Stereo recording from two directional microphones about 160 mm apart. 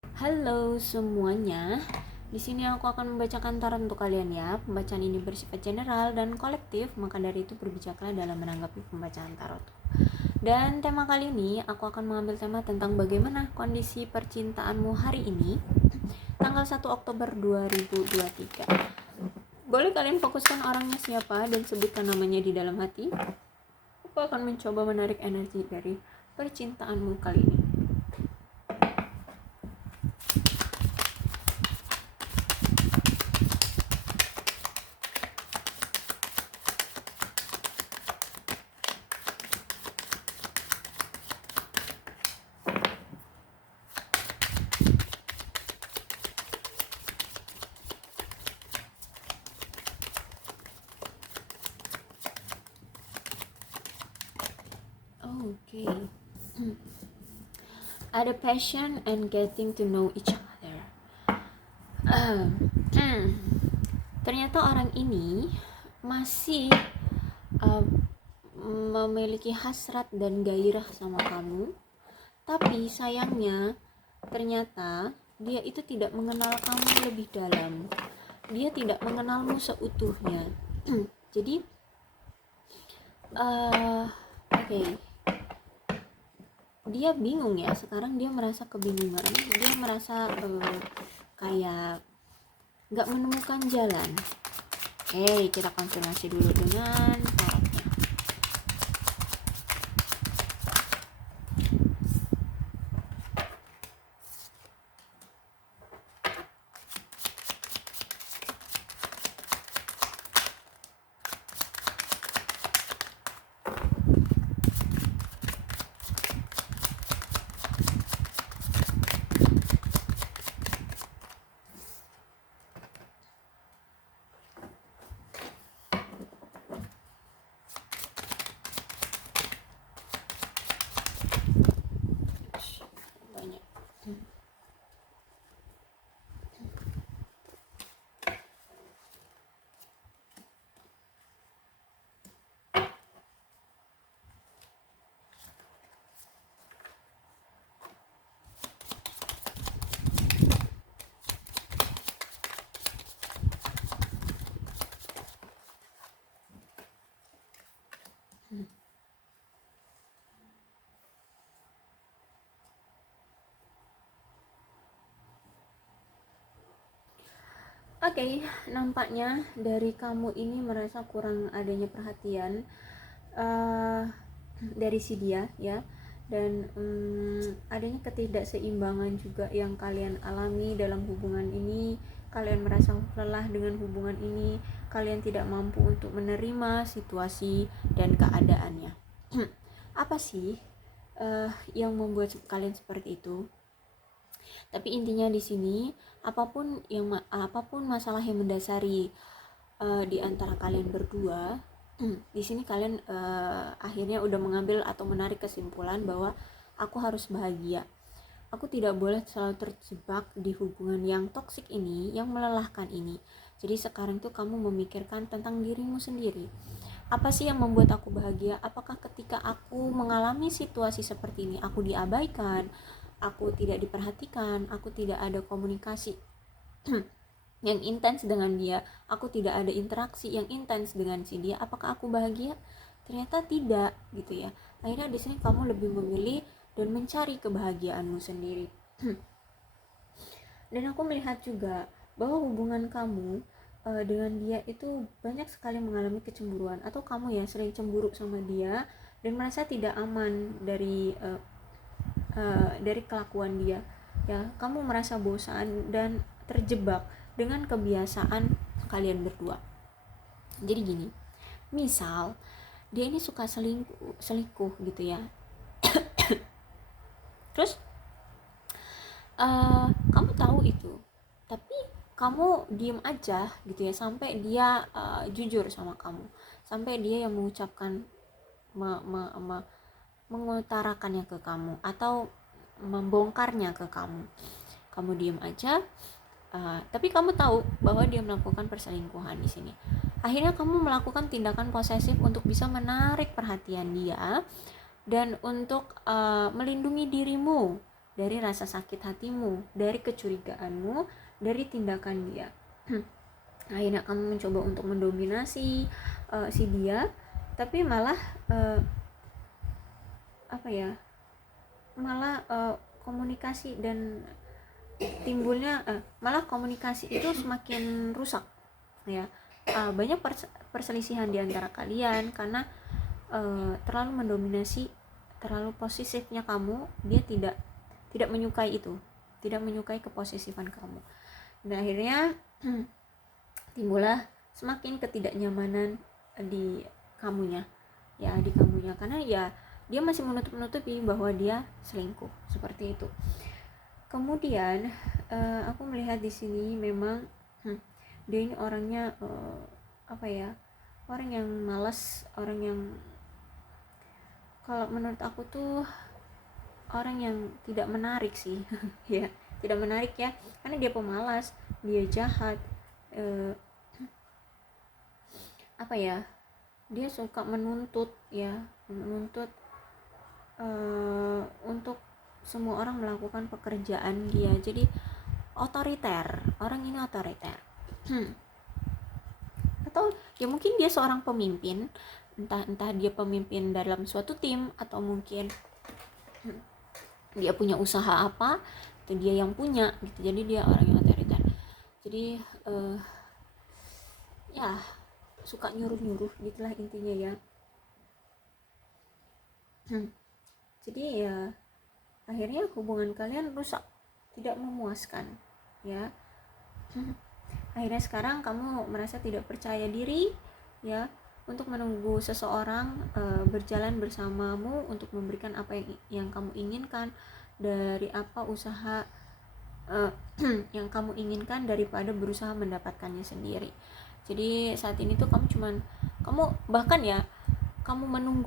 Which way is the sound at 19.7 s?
30° left (ahead or behind).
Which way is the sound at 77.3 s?
35° left (ahead or behind).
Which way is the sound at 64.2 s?
35° left (ahead or behind).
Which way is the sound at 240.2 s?
20° left (ahead or behind).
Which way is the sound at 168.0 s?
10° left (ahead or behind).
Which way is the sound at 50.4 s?
10° left (ahead or behind).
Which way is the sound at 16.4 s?
25° left (ahead or behind).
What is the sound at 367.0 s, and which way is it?
A woman's voice, 20° left (ahead or behind).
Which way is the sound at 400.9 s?
15° left (ahead or behind).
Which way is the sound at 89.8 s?
30° left (ahead or behind).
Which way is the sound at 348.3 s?
20° left (ahead or behind).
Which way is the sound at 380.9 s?
20° left (ahead or behind).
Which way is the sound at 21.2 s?
25° left (ahead or behind).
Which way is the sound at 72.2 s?
30° left (ahead or behind).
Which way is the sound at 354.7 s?
20° left (ahead or behind).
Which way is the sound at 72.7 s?
30° left (ahead or behind).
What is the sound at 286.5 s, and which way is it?
A woman's voice, 30° left (ahead or behind).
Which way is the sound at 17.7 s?
10° left (ahead or behind).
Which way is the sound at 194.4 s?
35° left (ahead or behind).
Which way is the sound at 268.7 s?
30° left (ahead or behind).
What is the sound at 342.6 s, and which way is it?
Speech, 25° left (ahead or behind).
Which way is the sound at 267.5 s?
30° left (ahead or behind).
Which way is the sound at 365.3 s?
20° left (ahead or behind).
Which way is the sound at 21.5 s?
10° left (ahead or behind).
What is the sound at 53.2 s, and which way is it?
Typewriter, 10° left (ahead or behind).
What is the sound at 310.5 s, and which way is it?
Speech, 15° left (ahead or behind).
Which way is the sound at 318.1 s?
20° left (ahead or behind).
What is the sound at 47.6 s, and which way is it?
Shuffling cards, 10° left (ahead or behind).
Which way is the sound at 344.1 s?
20° left (ahead or behind).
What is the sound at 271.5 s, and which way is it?
A child's voice, 30° left (ahead or behind).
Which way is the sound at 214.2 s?
30° left (ahead or behind).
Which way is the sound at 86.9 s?
30° left (ahead or behind).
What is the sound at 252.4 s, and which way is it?
A woman's voice, 15° left (ahead or behind).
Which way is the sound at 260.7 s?
30° left (ahead or behind).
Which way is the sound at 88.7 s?
15° left (ahead or behind).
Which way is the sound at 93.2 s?
30° left (ahead or behind).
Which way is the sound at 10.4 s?
35° left (ahead or behind).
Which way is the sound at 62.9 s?
45° left (ahead or behind).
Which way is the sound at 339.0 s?
20° left (ahead or behind).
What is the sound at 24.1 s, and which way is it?
Speech, 30° left (ahead or behind).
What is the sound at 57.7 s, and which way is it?
A woman's voice, 30° left (ahead or behind).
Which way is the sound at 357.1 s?
20° left (ahead or behind).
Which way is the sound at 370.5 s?
20° left (ahead or behind).